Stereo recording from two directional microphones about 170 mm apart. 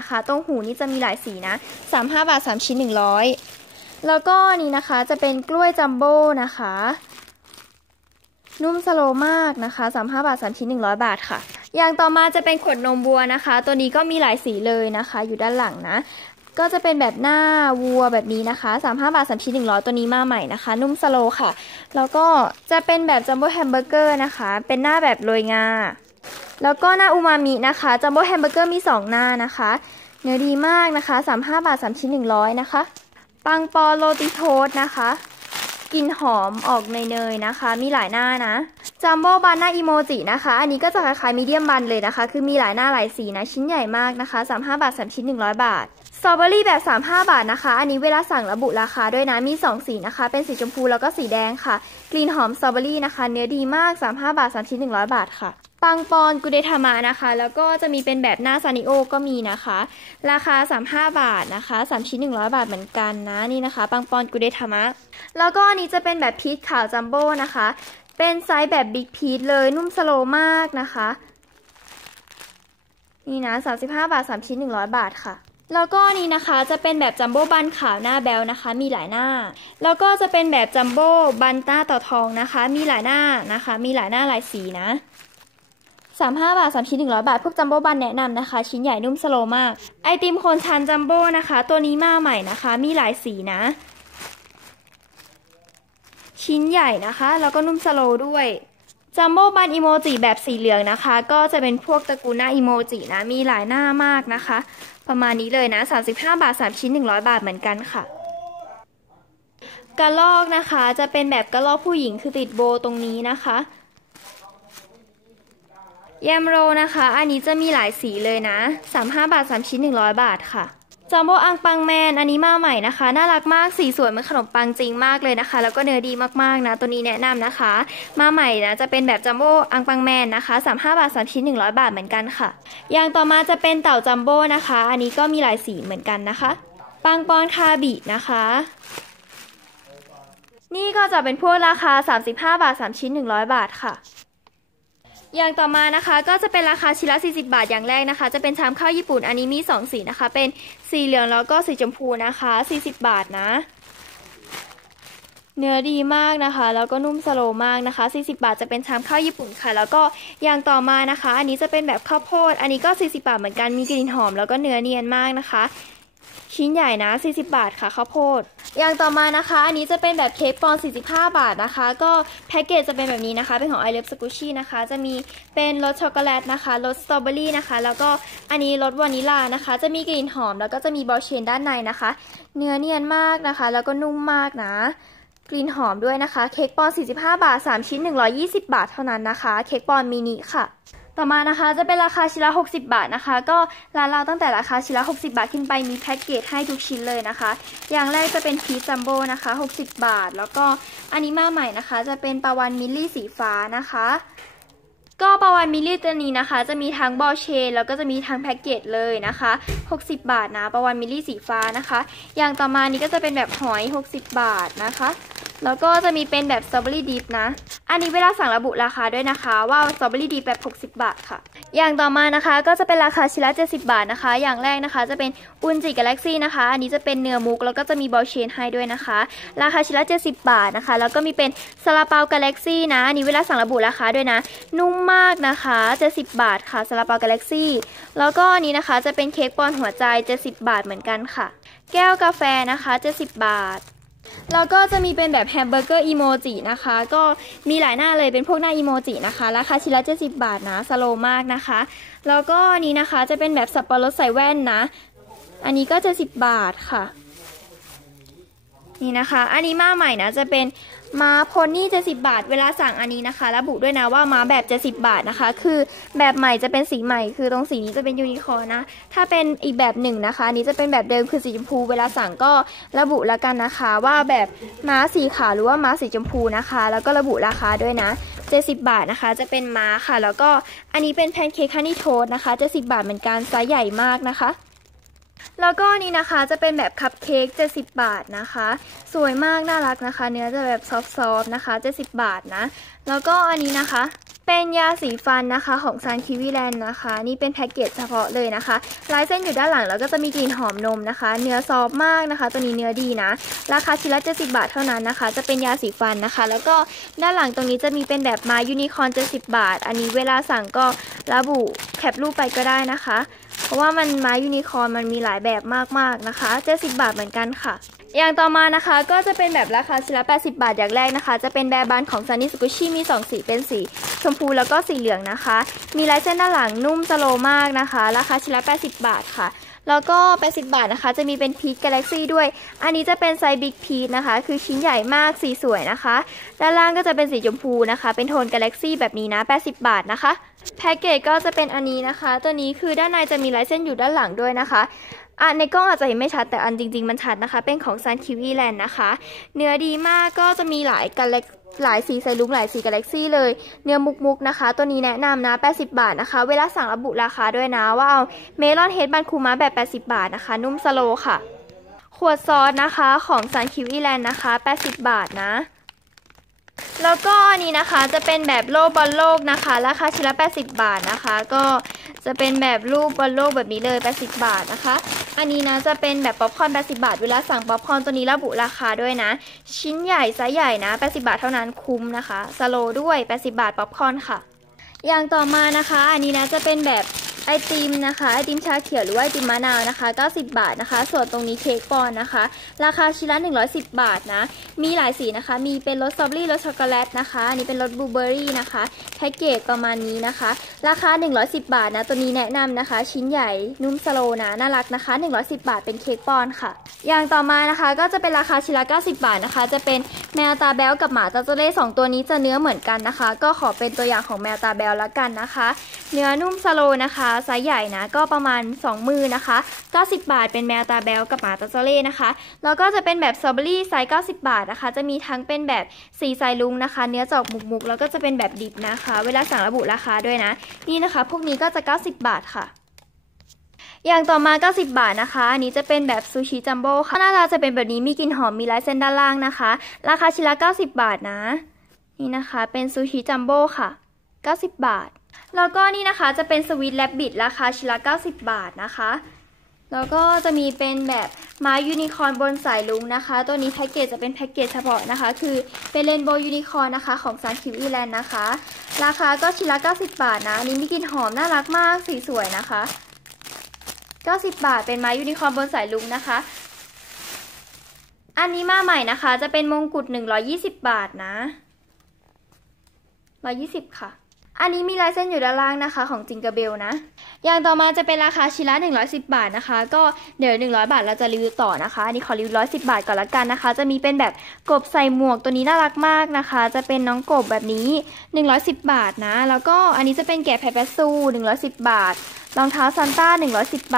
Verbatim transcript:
นะคะตรงหูนี่จะมีหลายสีนะสามสิบห้าบาทสามชิ้นหนึ่งร้อยแล้วก็นี่นะคะจะเป็นกล้วยจัมโบ้นะคะนุ่มสโลมากนะคะสามสิบห้าบาทสามชิ้นหนึ่งร้อยบาทค่ะอย่างต่อมาจะเป็นขวดนมวัวนะคะตัวนี้ก็มีหลายสีเลยนะคะอยู่ด้านหลังนะก็จะเป็นแบบหน้าวัวแบบนี้นะคะสามสิบห้าบาทสามชิ้นหนึ่งร้อยตัวนี้มาใหม่นะคะนุ่มสโลค่ะแล้วก็จะเป็นแบบจัมโบ้แฮมเบอร์เกอร์นะคะเป็นหน้าแบบโรยงาแล้วก็หน้าอูมามินะคะจัมโบ้แฮมเบอร์เกอร์มีสองหน้านะคะเนื้อดีมากนะคะสามสิบห้าบาทสามชิ้นหนึ่งร้อยนะคะปังปอโรตีโทสนะคะกลิ่นหอมออกเนยๆนะคะมีหลายหน้านะจัมโบ้บันหน้าอีโมจินะคะอันนี้ก็จะคล้ายๆมีเดียมบันเลยนะคะคือมีหลายหน้าหลายสีนะชิ้นใหญ่มากนะคะสามสิบห้าบาทสามชิ้นหนึ่งร้อยบาทสตรอเบอรี่แบบสามสิบห้าบาทนะคะอันนี้เวลาสั่งระบุราคาด้วยนะมีสองสีนะคะเป็นสีชมพูแล้วก็สีแดงค่ะกลิ่นหอมสตรอเบอรี่นะคะเนื้อดีมากสามสิบห้าบาทสามชิ้นหนึ่งร้อยบาทค่ะปังปอนกุเดทามะนะคะแล้วก็จะมีเป็นแบบหน้าซานิโอก็มีนะคะราคาสามสิบห้าบาทนะคะสามชิ้นหนึ่งร้อยบาทเหมือนกันนะนี่นะคะปังปอนกุเดทามะแล้วก็อันนี้จะเป็นแบบพีชขาวจัมโบ้นะคะเป็นไซส์แบบบิ๊กพีชเลยนุ่มสโลมากนะคะนี่นะสามสิบห้าบาทสามชิ้นหนึ่งร้อยบาทค่ะแล้วก็นี่นะคะจะเป็นแบบจัมโบ้บันขาวหน้าแบลนะคะมีหลายหน้าแล้วก็จะเป็นแบบจัมโบ้บันหน้าต่อทองนะคะมีหลายหน้านะคะมีหลายหน้าหลายสีนะสามสิบห้าบาทสามชิ้นหนึ่งร้อยบาทพวกจัมโบ้บันแนะนำนะคะชิ้นใหญ่นุ่มสโลมากไอติมโคนชันจัมโบ้นะคะตัวนี้มาใหม่นะคะมีหลายสีนะชิ้นใหญ่นะคะแล้วก็นุ่มสโลด้วยจัมโบ้บันอีโมจิแบบสีเหลืองนะคะก็จะเป็นพวกตระกูลหน้าอีโมจินะมีหลายหน้ามากนะคะประมาณนี้เลยนะสามสิบห้าบาทสามชิ้นหนึ่งร้อยบาทเหมือนกันค่ะกระรอกนะคะจะเป็นแบบกระรอกผู้หญิงคือติดโบตรงนี้นะคะแยมโรนะคะอันนี้จะมีหลายสีเลยนะสามสิบห้าบาทสามชิ้นหนึ่งร้อยบาทค่ะจัมโบ้อังปังแมนอันนี้มาใหม่นะคะน่ารักมากสีสวยเหมือนขนมปังจริงมากเลยนะคะแล้วก็เนื้อดีมากๆนะตัวนี้แนะนำนะคะมาใหม่นะจะเป็นแบบจัมโบ้อังปังแมนนะคะสามสิบห้าบาทสามชิ้นหนึ่งร้อยบาทเหมือนกันค่ะอย่างต่อมาจะเป็นเต่าจัมโบ้นะคะอันนี้ก็มีหลายสีเหมือนกันนะคะปังปอนคาบินะคะนี่ก็จะเป็นพวกราคาสามสิบห้าบาทสามชิ้นหนึ่งร้อยบาทค่ะอย่างต่อมานะคะก็จะเป็นราคาชิ้นละสี่สิบบาทอย่างแรกนะคะจะเป็นชามข้าวญี่ปุ่นอันนี้มีสองสีนะคะเป็นสีเหลืองแล้วก็สีชมพูนะคะสี่สิบบาทนะเนื้อดีมากนะคะแล้วก็นุ่มสโลมากนะคะสี่สิบบาทจะเป็นชามข้าวญี่ปุ่นค่ะแล้วก็อย่างต่อมานะคะอันนี้จะเป็นแบบข้าวโพดอันนี้ก็สี่สิบบาทเหมือนกันมีกลิ่นหอมแล้วก็เนื้อเนียนมากนะคะชิ้นใหญ่นะสี่สิบบาทค่ะข้าวโพดอย่างต่อมานะคะอันนี้จะเป็นแบบเค้กปอนสี่สิบห้าบาทนะคะก็แพ็กเกจจะเป็นแบบนี้นะคะเป็นของ I Love Squishy นะคะจะมีเป็นรสช็อกโกแลตนะคะรสสตรอเบอรี่นะคะแล้วก็อันนี้รสวานิลลานะคะจะมีกลิ่นหอมแล้วก็จะมีบอลเชนด้านในนะคะเนื้อเนียนมากนะคะแล้วก็นุ่มมากนะกลิ่นหอมด้วยนะคะเค้กปอนสี่สิบห้าบาทสามชิ้นหนึ่งร้อยยี่สิบบาทเท่านั้นนะคะเค้กปอนมินิค่ะต่อมานะคะจะเป็นราคาชิ้นละหกสิบบาทนะคะก็ร้านเราตั้งแต่ราคาชิ้นละหกสิบบาทขึ้นไปมีแพ็กเกจให้ทุกชิ้นเลยนะคะอย่างแรกจะเป็นพีชจัมโบ้นะคะหกสิบบาทแล้วก็อันนี้มาใหม่นะคะจะเป็นปลาวาฬมิลลี่สีฟ้านะคะก็ปลาวาฬมิลลี่ตัวนี้นะคะจะมีทั้งบอลเชนแล้วก็จะมีทั้งแพ็กเกจเลยนะคะหกสิบบาทนะปลาวาฬมิลลี่สีฟ้านะคะอย่างต่อมานี้ก็จะเป็นแบบหอยหกสิบบาทนะคะแล้วก็จะมีเป็นแบบสตรอเบอรี่ดิฟนะอันนี้เวลาสั่งระบุราคาด้วยนะคะว่าสตรอเบอรี่ดิฟแบบหกสิบบาทค่ะอย่างต่อมานะคะก็จะเป็นราคาชิ้นละเจ็ดสิบบาทนะคะอย่างแรกนะคะจะเป็นอุนจิกาแล็กซี่นะคะอันนี้จะเป็นเนื้อมุกแล้วก็จะมีบอลเชนให้ด้วยนะคะราคาชิ้นละเจ็ดสิบบาทนะคะแล้วก็มีเป็นซาลาเปากาแล็กซี่นะอันนี้เวลาสั่งระบุราคาด้วยนะนุ่มมากนะคะเจ็ดสิบบาทค่ะซาลาเปากาแล็กซี่แล้วก็อันนี้นะคะจะเป็นเค้กปอนหัวใจเจ็ดสิบบาทเหมือนกันค่ะแก้วกาแฟนะคะเจ็ดสิบบาทแล้วก็จะมีเป็นแบบแฮมเบอร์เกอร์อีโมจินะคะก็มีหลายหน้าเลยเป็นพวกหน้าอีโมจินะคะราคาชิ้นละเจ็ดสิบบาทนะสโลมากนะคะแล้วก็นี้นะคะจะเป็นแบบสับปะรดใส่แว่นนะอันนี้ก็เจ็ดสิบบาทค่ะ นี่นะคะอันนี้มาใหม่นะจะเป็นม้าโพนี่เจ็ดสิบบาทเวลาสั่งอันนี้นะคะระบุด้วยนะว่าม้าแบบเจ็ดสิบบาทนะคะคือแบบใหม่จะเป็นสีใหม่คือตรงสีนี้จะเป็นยูนิคอร์นนะถ้าเป็นอีกแบบหนึ่งนะคะอันนี้จะเป็นแบบเดิมคือสีชมพูเวลาสั่งก็ระบุแล้วกันนะคะว่าแบบม้าสีขาวหรือว่าม้าสีชมพูนะคะแล้วก็ระบุราคาด้วยนะเจ็ดสิบบาทนะคะจะเป็นม้าค่ะแล้วก็อันนี้เป็นแพนเค้กฮันนี่โทสต์นะคะเจ็ดสิบบาทเหมือนกันไซส์ใหญ่มากนะคะแล้วก็นี่นะคะจะเป็นแบบคัพเค้กเจ็ดสิบบาทนะคะสวยมากน่ารักนะคะเนื้อจะแบบซอฟต์ๆนะคะเจ็ดสิบบาทนะแล้วก็อันนี้นะคะเป็นยาสีฟันนะคะของซานคิวิแลนด์นะคะนี่เป็นแพ็กเกจเฉพาะเลยนะคะลายเส้นอยู่ด้านหลังแล้วก็จะมีกลิ่นหอมนมนะคะเนื้อซอฟต์มากนะคะตัวนี้เนื้อดีนะราคาชิ้นละเจ็ดสิบบาทเท่านั้นนะคะจะเป็นยาสีฟันนะคะแล้วก็ด้านหลังตรงนี้จะมีเป็นแบบม้ายูนิคอร์นเจ็ดสิบบาทอันนี้เวลาสั่งก็ระบุแคปรูปไปก็ได้นะคะเพราะว่ามันม้ายูนิคอร์นมันมีหลายแบบมากๆนะคะเจ็ดสิบบาทเหมือนกันค่ะอย่างต่อมานะคะก็จะเป็นแบบราคาชิ้นละแปดสิบบาทอย่างแรกนะคะจะเป็นแบร์บันของซันนี่สกุชี่มีสองสีเป็นสีชมพูแล้วก็สีเหลืองนะคะมีลายเส้นด้านหลังนุ่มสโลมากนะคะราคาชิ้นละแปดสิบบาทค่ะแล้วก็แปดสิบบาทนะคะจะมีเป็นพีชกาแล็กซี่ด้วยอันนี้จะเป็นไซส์บิ๊กพีชนะคะคือชิ้นใหญ่มากสีสวยนะคะด้านล่างก็จะเป็นสีชมพูนะคะเป็นโทนกาแล็กซี่แบบนี้นะแปดสิบบาทนะคะแพ็กเกจก็จะเป็นอันนี้นะคะตัวนี้คือด้านในจะมีลายเส้นอยู่ด้านหลังด้วยนะคะอ่ะในกล้องอาจจะเห็นไม่ชัดแต่อันจริงๆมันชัดนะคะเป็นของซันคิวิแลนด์นะคะเนื้อดีมากก็จะมีหลายกาแล็กหลายสีไซรุ้งหลายสีกาแล็กซี่เลยเนื้อมุกๆนะคะตัวนี้แนะนำนะแปดสิบบาทนะคะเวลาสั่งระบุราคาด้วยนะว่าเอาเมลอนเฮดบันคูม้าแบบแปดสิบบาทนะคะนุ่มสโลค่ะขวดซอสนะคะของซันคิวิแลนด์นะคะแปดสิบบาทนะแล้วก็อันนี้นะคะจะเป็นแบบโลกบอลโลกนะคะราคาชิ้นละแปดสิบบาทนะคะก็จะเป็นแบบรูปบอลโลกแบบนี้เลยแปดสิบบาทนะคะอันนี้นะจะเป็นแบบป๊อปคอร์นแปดสิบบาทเวลาสั่งป๊อปคอร์นตัวนี้ระบุราคาด้วยนะชิ้นใหญ่ไซส์ใหญ่นะแปดสิบบาทเท่านั้นคุ้มนะคะสโลด้วยแปดสิบบาทป๊อปคอร์นค่ะอย่างต่อมานะคะอันนี้นะจะเป็นแบบไอติมนะคะไอติมชาเขียวหรือว่าไอติมมะนาวนะคะเก้าสิบบาทนะคะส่วนตรงนี้เค้กปอนนะคะราคาชิ้นละหนึ่งร้อยสิบบาทนะมีหลายสีนะคะมีเป็นรสสตรอเบอรี่รสช็อกโกแลตนะคะอันนี้เป็นรสบลูเบอร์รี่นะคะแพ็กเกจประมาณนี้นะคะราคาหนึ่งร้อยสิบบาทนะตัวนี้แนะนำนะคะชิ้นใหญ่นุ่มสโลนะน่ารักนะคะหนึ่งร้อยสิบบาทเป็นเค้กปอนค่ะอย่างต่อมานะคะก็จะเป็นราคาชิ้นละเก้าสิบบาทนะคะจะเป็นแมวตาแบ๊วกับหมาตาเจเล่สองตัวนี้จะเนื้อเหมือนกันนะคะก็ขอเป็นตัวอย่างของแมวตาแบ๊วละกันนะคะเนื้อนุ่มสโลนะคะไซส์ใหญ่นะก็ประมาณสองมือนะคะเก้าสิบบาทเป็นแมวตาแบ๊วกับหมาตาเจเล่นะคะแล้วก็จะเป็นแบบสตรอเบอรี่ไซส์เก้าสิบบาทนะคะจะมีทั้งเป็นแบบสีไซรุ้งนะคะเนื้อจอกมุกๆแล้วก็จะเป็นแบบดิบนะคะเวลาสั่งระบุราคาด้วยนะนี่นะคะพวกนี้ก็จะเก้าสิบบาทค่ะอย่างต่อมาเก้าสิบบาทนะคะอันนี้จะเป็นแบบซูชิจัมโบ้ค่ะหน้าตาจะเป็นแบบนี้มีกลิ่นหอมมีลายเส้นด้านล่างนะคะราคาชิ้นละเก้าสิบบาทนะนี่นะคะเป็นซูชิจัมโบ้ค่ะเก้าสิบบาทแล้วก็นี่นะคะจะเป็นสวีทแรบบิทราคาชิ้นละเก้าสิบบาทนะคะแล้วก็จะมีเป็นแบบม้ายูนิคอร์นบนสายลุงนะคะตัวนี้แพ็กเกจจะเป็นแพ็กเกจเฉพาะนะคะคือเป็นเรนโบว์ยูนิคอร์นนะคะของซานคิวิแลนด์นะคะราคาก็ชิ้นละเก้าสิบบาทนะนี่มีกลิ่นหอมน่ารักมากสีสวยนะคะเก้าสิบบาทเป็นม้ายูนิคอร์นบนสายลุงนะคะอันนี้มาใหม่นะคะจะเป็นมงกุฎหนึ่งร้อยยี่สิบบาทนะร้อยยี่สิบค่ะอันนี้มีลายเส้นอยู่ด้านล่างนะคะของจิงเกอร์เบลนะอย่างต่อมาจะเป็นราคาชิ้นละหนึ่งร้อยสิบบาทนะคะก็เดี๋ยวหนึ่งร้อยบาทเราจะรีวิวต่อนะคะอันนี้ขอรีวิวหนึ่งร้อยสิบบาทก่อนละกันนะคะจะมีเป็นแบบกบใส่หมวกตัวนี้น่ารักมากนะคะจะเป็นน้องกบแบบนี้หนึ่งร้อยสิบบาทนะแล้วก็อันนี้จะเป็นแกะแพะแปะซูหนึ่งร้อยสิบบาทรองเท้าซานต้าหนึ่งร้อยสิบบาท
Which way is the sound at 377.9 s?
10° right (ahead or behind).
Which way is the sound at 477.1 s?
20° right (ahead or behind).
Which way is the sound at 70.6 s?
15° left (ahead or behind).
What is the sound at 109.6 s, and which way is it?
A woman's voice, 40° left (ahead or behind).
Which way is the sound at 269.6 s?
25° left (ahead or behind).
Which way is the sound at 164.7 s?
45° left (ahead or behind).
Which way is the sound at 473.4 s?
10° left (ahead or behind).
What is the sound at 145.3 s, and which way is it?
A woman's voice, 35° left (ahead or behind).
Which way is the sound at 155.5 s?
40° left (ahead or behind).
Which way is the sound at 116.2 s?
50° left (ahead or behind).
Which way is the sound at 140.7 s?
15° left (ahead or behind).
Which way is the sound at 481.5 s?
25° right (ahead or behind).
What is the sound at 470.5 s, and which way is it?
A woman's voice, 10° left (ahead or behind).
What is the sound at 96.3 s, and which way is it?
A woman's voice, 40° left (ahead or behind).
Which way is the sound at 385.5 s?
35° left (ahead or behind).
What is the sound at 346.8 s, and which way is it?
A woman's voice, 35° left (ahead or behind).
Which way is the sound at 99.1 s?
40° left (ahead or behind).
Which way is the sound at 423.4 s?
Centre (ahead or behind).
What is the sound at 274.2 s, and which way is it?
Speech, centre (ahead or behind).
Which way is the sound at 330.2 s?
35° right (ahead or behind).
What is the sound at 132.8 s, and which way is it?
Speech, 35° left (ahead or behind).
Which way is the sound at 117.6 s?
60° left (ahead or behind).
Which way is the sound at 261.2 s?
20° left (ahead or behind).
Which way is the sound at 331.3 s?
10° left (ahead or behind).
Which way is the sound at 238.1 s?
Centre (ahead or behind).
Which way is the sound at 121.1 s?
35° left (ahead or behind).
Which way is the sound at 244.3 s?
25° left (ahead or behind).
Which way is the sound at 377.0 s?
25° right (ahead or behind).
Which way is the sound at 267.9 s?
50° left (ahead or behind).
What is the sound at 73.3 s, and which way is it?
A woman's voice, 15° left (ahead or behind).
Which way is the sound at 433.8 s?
Centre (ahead or behind).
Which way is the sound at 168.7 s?
20° left (ahead or behind).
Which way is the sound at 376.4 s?
10° right (ahead or behind).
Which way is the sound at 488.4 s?
35° right (ahead or behind).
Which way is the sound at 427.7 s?
40° left (ahead or behind).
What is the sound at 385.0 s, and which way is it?
Speech, 20° left (ahead or behind).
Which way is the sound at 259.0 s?
45° left (ahead or behind).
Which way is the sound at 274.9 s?
15° left (ahead or behind).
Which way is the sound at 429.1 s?
55° left (ahead or behind).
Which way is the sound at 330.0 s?
15° right (ahead or behind).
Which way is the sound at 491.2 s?
20° right (ahead or behind).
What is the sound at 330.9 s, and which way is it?
Speech, 10° right (ahead or behind).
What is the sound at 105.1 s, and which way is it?
A woman's voice, 60° left (ahead or behind).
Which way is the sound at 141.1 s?
10° left (ahead or behind).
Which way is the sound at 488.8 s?
55° right (ahead or behind).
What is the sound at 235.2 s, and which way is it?
Speech, 5° left (ahead or behind).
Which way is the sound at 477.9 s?
40° right (ahead or behind).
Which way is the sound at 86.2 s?
30° left (ahead or behind).